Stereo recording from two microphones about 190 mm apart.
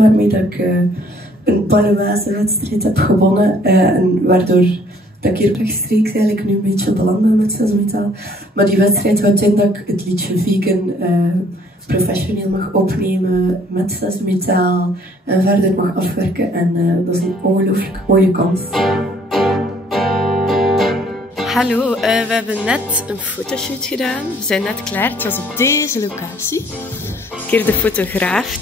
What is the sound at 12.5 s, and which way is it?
Speech, 55° right (ahead or behind).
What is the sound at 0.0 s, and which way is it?
Speech, 55° right (ahead or behind).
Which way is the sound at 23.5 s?
5° left (ahead or behind).